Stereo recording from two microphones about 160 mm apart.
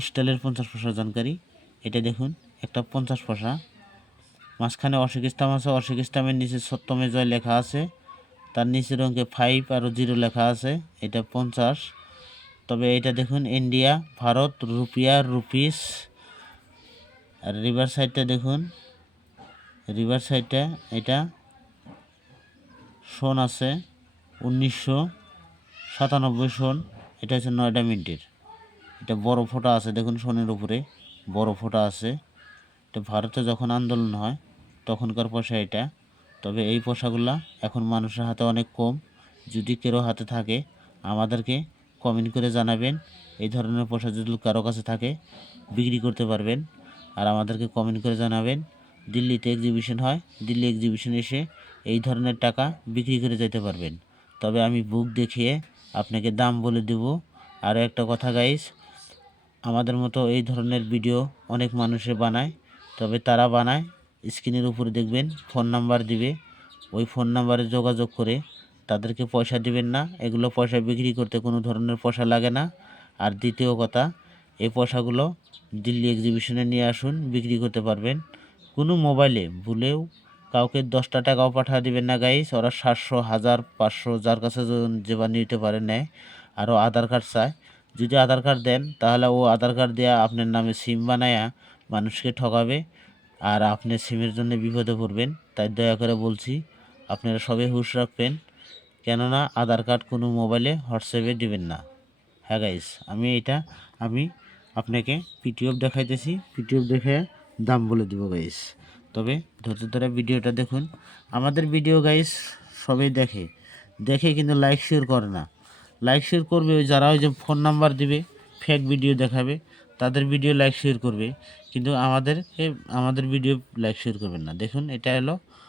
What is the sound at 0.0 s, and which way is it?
Speech, centre (ahead or behind).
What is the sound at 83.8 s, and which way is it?
A man's voice, 5° right (ahead or behind).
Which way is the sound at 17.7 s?
Centre (ahead or behind).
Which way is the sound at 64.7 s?
5° right (ahead or behind).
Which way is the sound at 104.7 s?
Centre (ahead or behind).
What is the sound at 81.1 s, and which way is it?
Speech, 5° right (ahead or behind).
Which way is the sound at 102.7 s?
5° right (ahead or behind).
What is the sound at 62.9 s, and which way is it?
Speech, centre (ahead or behind).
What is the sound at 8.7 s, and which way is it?
Speech, centre (ahead or behind).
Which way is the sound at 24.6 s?
Centre (ahead or behind).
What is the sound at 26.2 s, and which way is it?
A man's voice, centre (ahead or behind).